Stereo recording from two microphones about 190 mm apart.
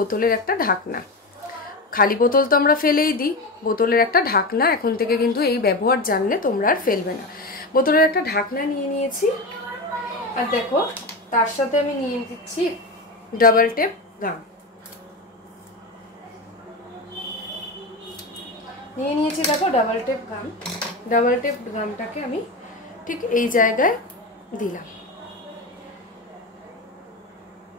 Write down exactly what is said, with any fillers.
বোতলের একটা ঢাকনা। খালি বোতল তো আমরা ফেলেই দিই, বোতলের একটা ঢাকনা এখন থেকে কিন্তু এই ব্যবহার জানলে তোমরা আর ফেলবে না। বোতলের একটা ঢাকনা নিয়ে নিয়েছি। আর দেখো তার সাথে আমি নিয়ে দিচ্ছি ডাবল টেপ গাম, নিয়ে নিয়েছি দেখো ডাবল টেপ গাম। ডাবল টেপ গামটাকে আমি ঠিক এই জায়গায় দিলাম।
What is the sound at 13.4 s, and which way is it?
A woman's voice, 50° left (ahead or behind).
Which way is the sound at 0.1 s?
50° left (ahead or behind).